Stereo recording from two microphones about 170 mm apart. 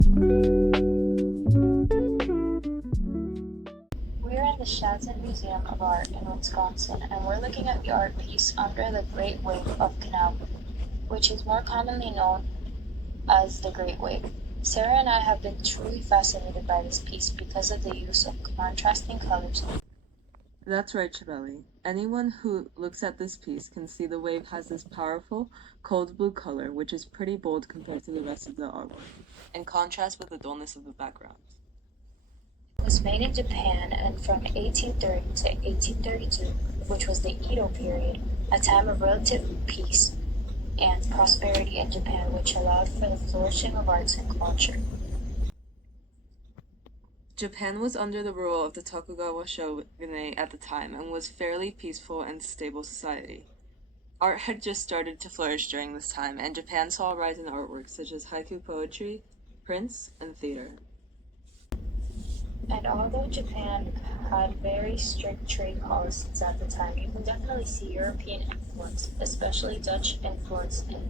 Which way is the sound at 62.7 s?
40° right (ahead or behind).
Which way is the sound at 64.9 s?
45° right (ahead or behind).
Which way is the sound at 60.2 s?
40° right (ahead or behind).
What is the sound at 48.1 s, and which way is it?
Speech, 35° right (ahead or behind).